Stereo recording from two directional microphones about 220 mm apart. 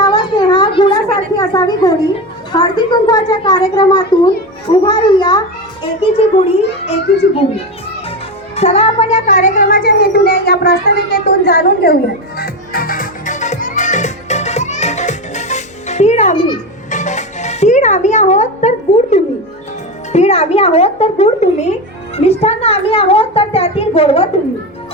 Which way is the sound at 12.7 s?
40° left (ahead or behind).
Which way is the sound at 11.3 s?
45° left (ahead or behind).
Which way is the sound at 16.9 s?
30° left (ahead or behind).